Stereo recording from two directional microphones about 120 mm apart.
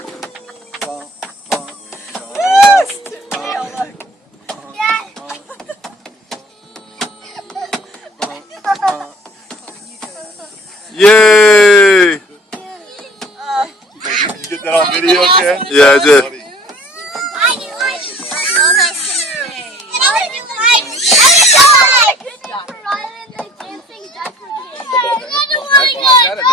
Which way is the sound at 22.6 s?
Centre (ahead or behind).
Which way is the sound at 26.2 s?
40° left (ahead or behind).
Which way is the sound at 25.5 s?
40° left (ahead or behind).